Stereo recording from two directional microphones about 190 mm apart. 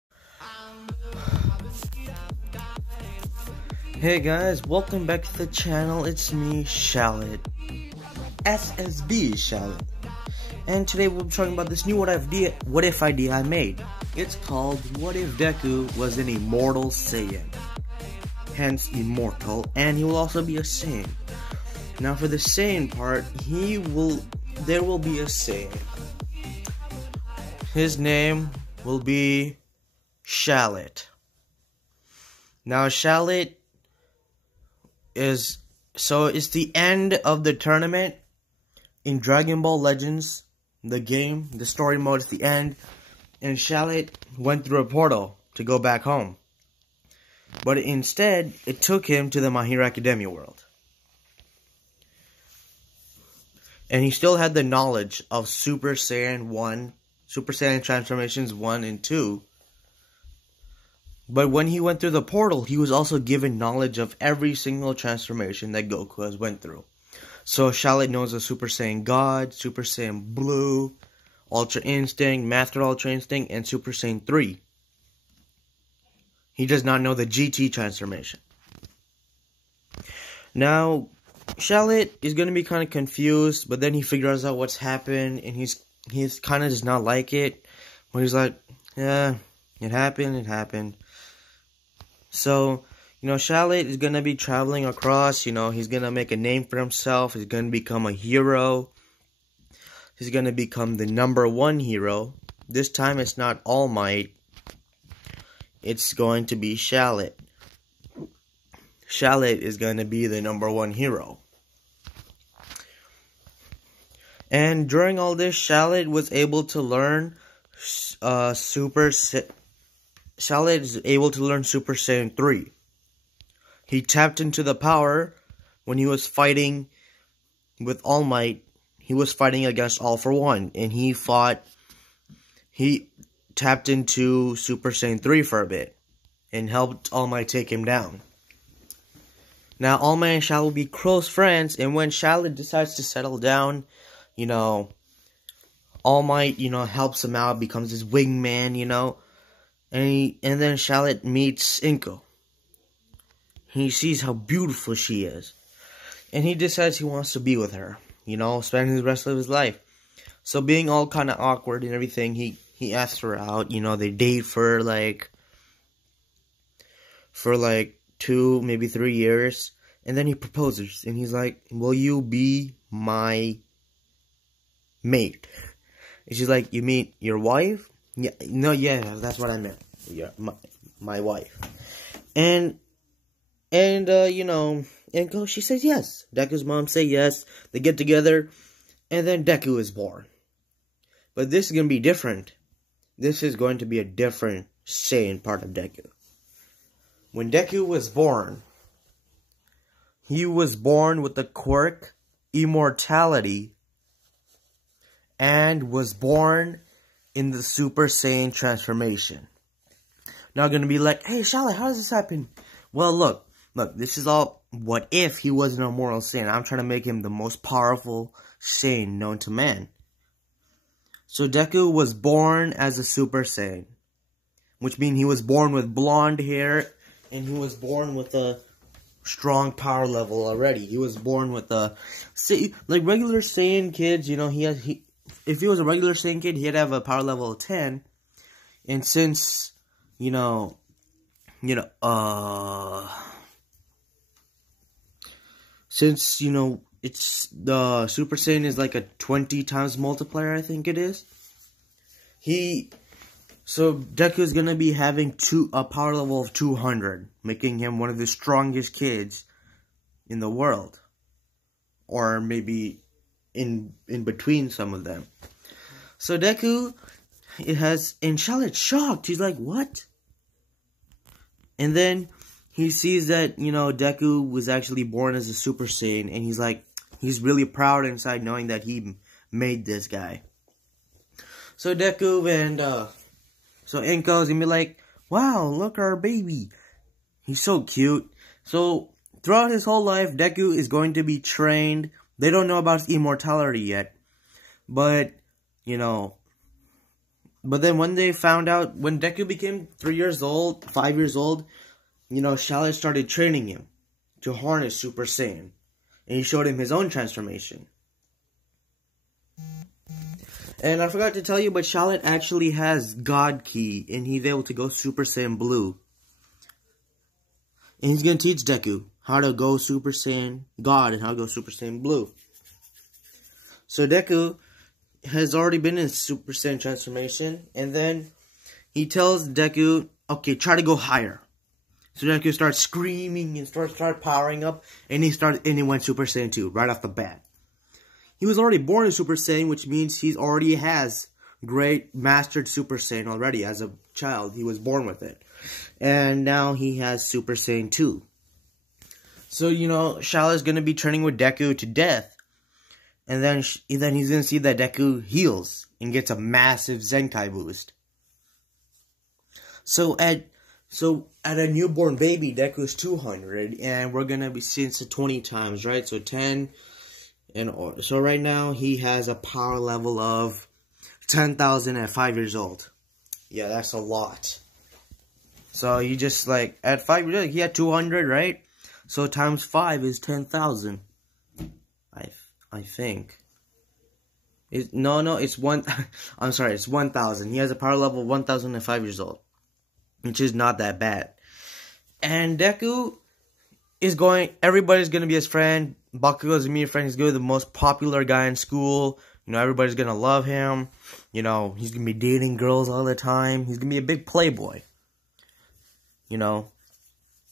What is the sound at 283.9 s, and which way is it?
Speech, 15° right (ahead or behind).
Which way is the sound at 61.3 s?
Centre (ahead or behind).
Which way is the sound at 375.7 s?
10° right (ahead or behind).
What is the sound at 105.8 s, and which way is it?
Speech, centre (ahead or behind).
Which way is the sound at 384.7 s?
10° right (ahead or behind).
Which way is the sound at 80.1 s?
5° right (ahead or behind).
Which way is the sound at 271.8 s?
Centre (ahead or behind).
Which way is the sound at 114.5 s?
10° left (ahead or behind).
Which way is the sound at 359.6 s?
15° right (ahead or behind).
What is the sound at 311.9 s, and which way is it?
Speech, 25° right (ahead or behind).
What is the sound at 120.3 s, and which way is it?
Speech, 15° right (ahead or behind).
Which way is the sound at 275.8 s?
35° right (ahead or behind).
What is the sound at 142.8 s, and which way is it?
Speech, centre (ahead or behind).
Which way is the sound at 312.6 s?
10° right (ahead or behind).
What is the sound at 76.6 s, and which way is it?
Speech, 5° right (ahead or behind).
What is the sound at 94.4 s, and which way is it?
Speech, 10° left (ahead or behind).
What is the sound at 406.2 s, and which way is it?
Speech, 20° right (ahead or behind).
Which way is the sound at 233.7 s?
Centre (ahead or behind).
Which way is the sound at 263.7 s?
5° right (ahead or behind).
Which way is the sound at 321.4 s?
5° right (ahead or behind).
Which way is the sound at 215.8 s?
15° right (ahead or behind).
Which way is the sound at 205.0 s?
20° right (ahead or behind).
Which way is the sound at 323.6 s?
15° right (ahead or behind).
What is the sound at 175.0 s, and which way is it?
Speech, 5° right (ahead or behind).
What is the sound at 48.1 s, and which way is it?
Music, 10° right (ahead or behind).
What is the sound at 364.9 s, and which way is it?
Speech, 25° right (ahead or behind).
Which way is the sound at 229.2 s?
5° right (ahead or behind).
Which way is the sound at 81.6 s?
Centre (ahead or behind).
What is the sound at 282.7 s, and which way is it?
Speech, 30° right (ahead or behind).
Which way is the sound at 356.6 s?
25° right (ahead or behind).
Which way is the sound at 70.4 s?
15° right (ahead or behind).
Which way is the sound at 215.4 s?
20° right (ahead or behind).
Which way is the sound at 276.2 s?
15° right (ahead or behind).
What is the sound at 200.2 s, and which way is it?
Speech, 15° right (ahead or behind).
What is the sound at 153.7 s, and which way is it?
Speech, 5° right (ahead or behind).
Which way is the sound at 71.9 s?
Centre (ahead or behind).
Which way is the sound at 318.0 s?
20° right (ahead or behind).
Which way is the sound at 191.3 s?
Centre (ahead or behind).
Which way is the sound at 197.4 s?
Centre (ahead or behind).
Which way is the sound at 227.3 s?
25° right (ahead or behind).